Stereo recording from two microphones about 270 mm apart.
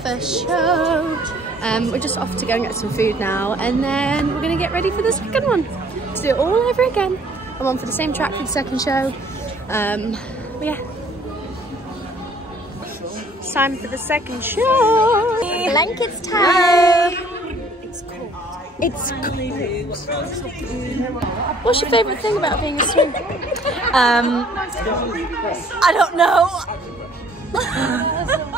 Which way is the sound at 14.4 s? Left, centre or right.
Centre.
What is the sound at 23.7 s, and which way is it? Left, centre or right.
Speech, centre.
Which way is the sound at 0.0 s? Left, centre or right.
Centre.